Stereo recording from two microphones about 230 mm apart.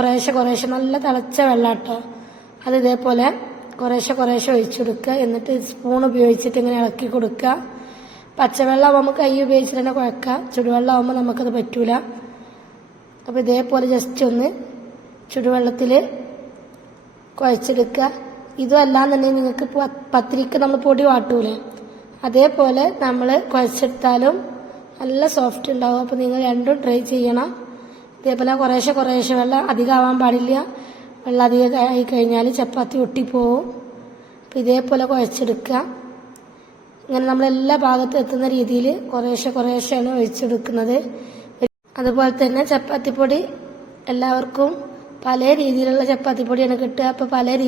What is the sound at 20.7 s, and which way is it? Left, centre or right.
A woman's voice, centre.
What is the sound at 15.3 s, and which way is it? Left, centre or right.
A woman's voice, centre.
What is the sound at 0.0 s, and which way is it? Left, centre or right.
A woman's voice, centre.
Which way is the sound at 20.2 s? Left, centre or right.
Centre.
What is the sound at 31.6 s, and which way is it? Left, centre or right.
A woman's voice, left.